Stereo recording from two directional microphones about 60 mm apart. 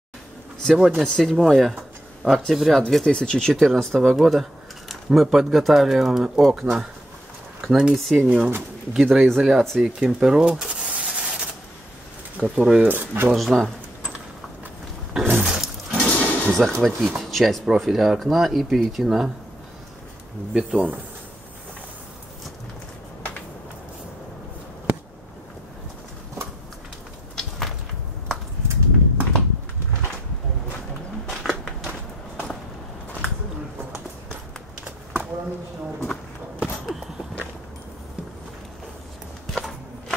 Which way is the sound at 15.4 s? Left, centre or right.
Centre.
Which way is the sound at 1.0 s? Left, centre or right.
Centre.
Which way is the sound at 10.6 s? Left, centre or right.
Centre.